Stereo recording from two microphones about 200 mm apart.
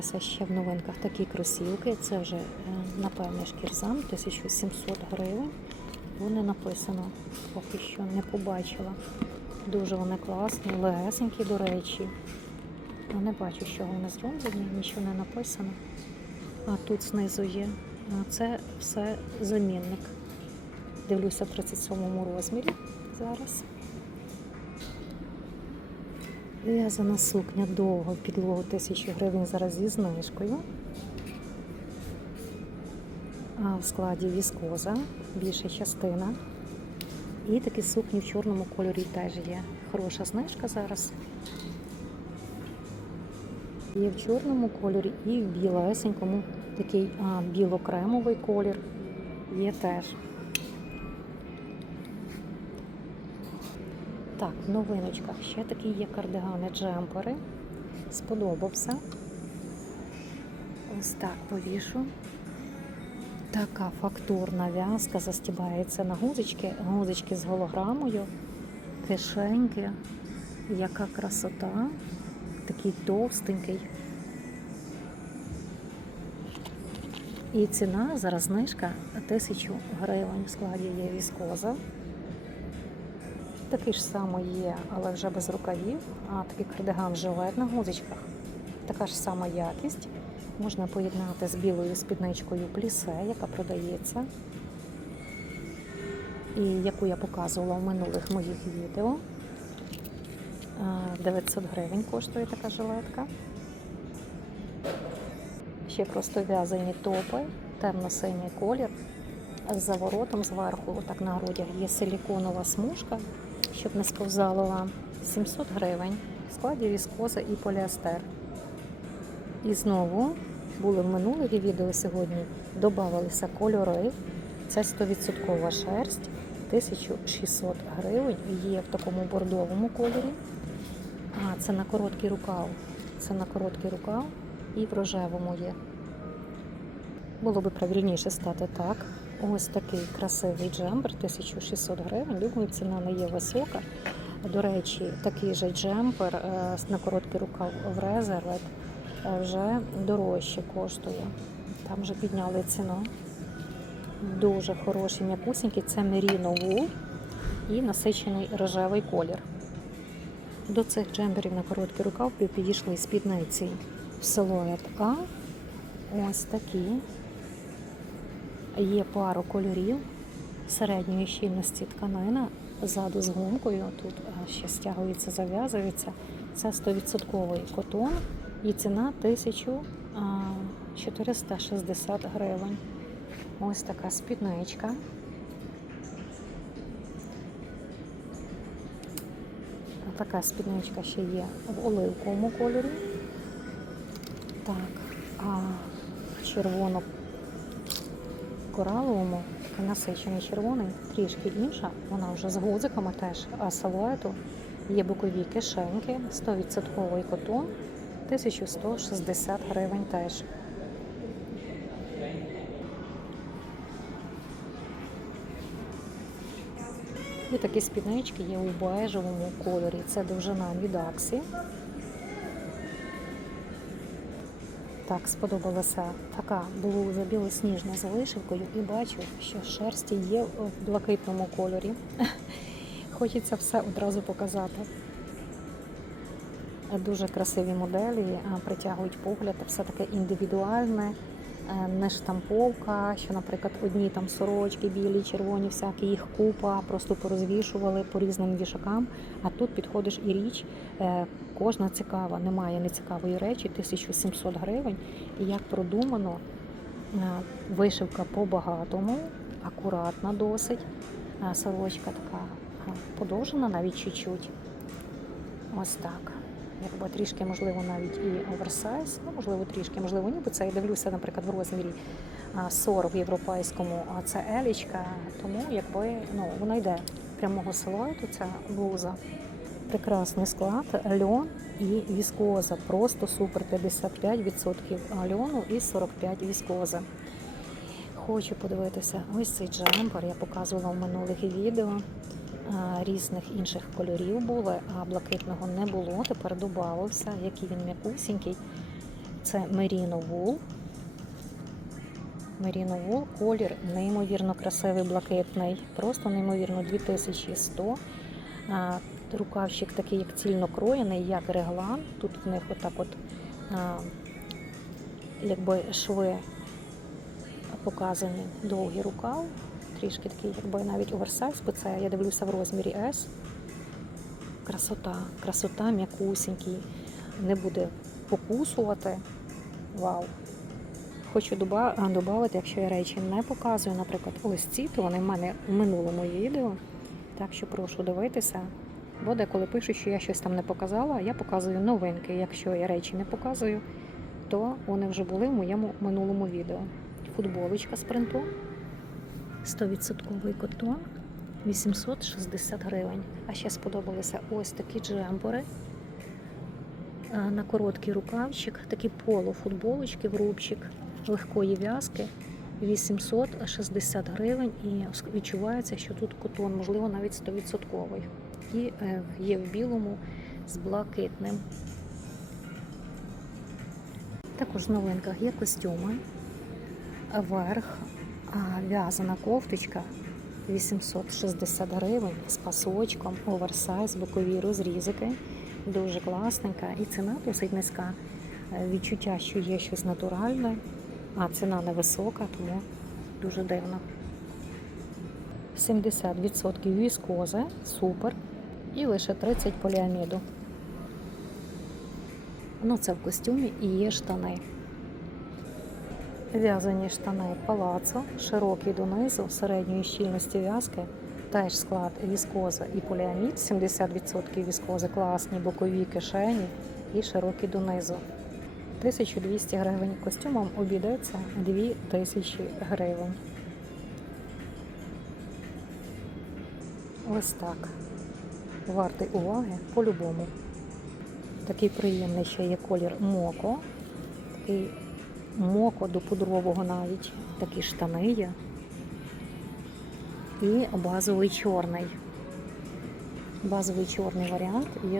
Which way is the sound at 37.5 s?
10° right (ahead or behind).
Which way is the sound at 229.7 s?
15° right (ahead or behind).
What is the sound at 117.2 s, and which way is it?
Speech, 10° right (ahead or behind).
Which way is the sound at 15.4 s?
Centre (ahead or behind).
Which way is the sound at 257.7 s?
5° right (ahead or behind).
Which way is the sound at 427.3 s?
10° right (ahead or behind).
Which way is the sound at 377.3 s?
15° right (ahead or behind).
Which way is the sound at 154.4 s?
10° right (ahead or behind).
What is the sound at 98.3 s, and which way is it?
Speech, 30° right (ahead or behind).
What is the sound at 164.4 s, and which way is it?
A woman's voice, 15° right (ahead or behind).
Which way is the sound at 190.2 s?
10° right (ahead or behind).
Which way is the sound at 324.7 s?
5° right (ahead or behind).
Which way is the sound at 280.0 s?
10° right (ahead or behind).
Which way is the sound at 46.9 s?
15° right (ahead or behind).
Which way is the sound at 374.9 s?
15° right (ahead or behind).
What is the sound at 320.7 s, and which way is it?
Speech, 10° right (ahead or behind).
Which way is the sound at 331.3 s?
5° right (ahead or behind).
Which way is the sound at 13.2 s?
10° right (ahead or behind).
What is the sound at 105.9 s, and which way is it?
A woman's voice, 5° right (ahead or behind).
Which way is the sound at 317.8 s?
5° right (ahead or behind).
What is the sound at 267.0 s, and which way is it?
A woman's voice, 5° right (ahead or behind).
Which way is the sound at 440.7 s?
15° right (ahead or behind).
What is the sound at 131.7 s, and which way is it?
A woman's voice, 10° right (ahead or behind).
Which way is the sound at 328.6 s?
Centre (ahead or behind).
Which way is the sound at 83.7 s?
5° right (ahead or behind).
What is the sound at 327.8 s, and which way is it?
Speech, 15° right (ahead or behind).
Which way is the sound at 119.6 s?
10° right (ahead or behind).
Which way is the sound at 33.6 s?
10° right (ahead or behind).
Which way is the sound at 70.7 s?
15° right (ahead or behind).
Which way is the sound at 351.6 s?
Centre (ahead or behind).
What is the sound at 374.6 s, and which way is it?
Speech, 10° right (ahead or behind).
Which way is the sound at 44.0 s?
15° right (ahead or behind).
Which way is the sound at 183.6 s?
5° right (ahead or behind).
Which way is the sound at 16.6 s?
5° right (ahead or behind).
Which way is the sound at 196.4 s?
10° right (ahead or behind).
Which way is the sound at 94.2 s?
10° right (ahead or behind).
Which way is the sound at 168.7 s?
10° right (ahead or behind).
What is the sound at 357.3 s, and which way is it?
A woman's voice, centre (ahead or behind).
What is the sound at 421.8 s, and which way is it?
Speech, 10° right (ahead or behind).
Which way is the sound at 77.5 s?
10° right (ahead or behind).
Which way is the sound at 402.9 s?
15° right (ahead or behind).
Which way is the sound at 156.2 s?
25° right (ahead or behind).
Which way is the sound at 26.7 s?
15° right (ahead or behind).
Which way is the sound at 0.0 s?
15° right (ahead or behind).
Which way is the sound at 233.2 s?
5° right (ahead or behind).